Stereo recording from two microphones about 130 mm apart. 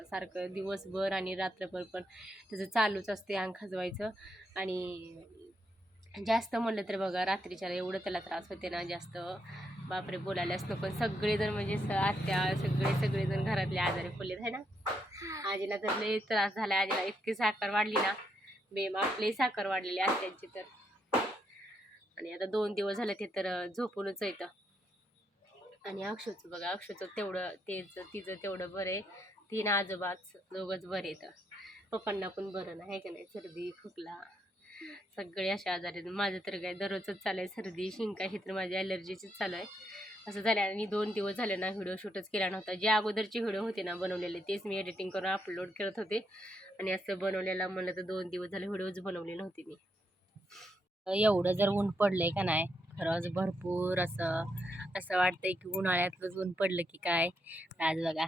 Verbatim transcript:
सारखं दिवसभर आणि रात्रभर पण त्याचं चालूच असते अंग खाजवायचं. आणि जास्त म्हणलं तर बघा रात्रीच्या एवढं त्याला त्रास होते ना, जास्त बापरे बोलायलाच नको. पण सगळेजण म्हणजे स आत्या सगळे सगळेजण घरातले आजारी पडलेत आहे ना. आजीला तर लई त्रास झाला, आजीला इतकी साखर वाढली ना, बेम आपली साखर वाढलेली आत्यांची तर. आणि आता दोन दिवस झाले ते तर झोपूनच येतं. आणि अक्षूचं बघा, अक्षूचं तेवढं तेच तिचं तेवढं बरं आहे, तीन आजोबाच दोघंच बरे येतं. पप्पांना पण बरं नाही का नाही, सर्दी खोकला सगळे असे आजार आहेत. माझं तर काय दररोजच चालू आहे सर्दी शिंका, हे तर माझी ॲलर्जीचीच चालू आहे असं झालं. आणि दोन दिवस झाले ना व्हिडिओ शूटच केला नव्हता. जे अगोदरचे व्हिडिओ होते ना बनवलेले तेच मी एडिटिंग करून अपलोड करत होते. आणि असं बनवलेला म्हणलं तर दोन दिवस झाले व्हिडिओज बनवले नव्हते मी. एवढं जर ऊन पडलंय का नाही खरंच भरपूर असं असं वाटतंय की उन्हाळ्यातलंच ऊन पडलं की काय. आज बघा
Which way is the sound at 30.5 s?
5° left (ahead or behind).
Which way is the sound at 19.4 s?
Centre (ahead or behind).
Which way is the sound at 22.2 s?
5° right (ahead or behind).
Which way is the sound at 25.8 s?
Centre (ahead or behind).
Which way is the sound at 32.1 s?
10° right (ahead or behind).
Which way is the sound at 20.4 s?
15° left (ahead or behind).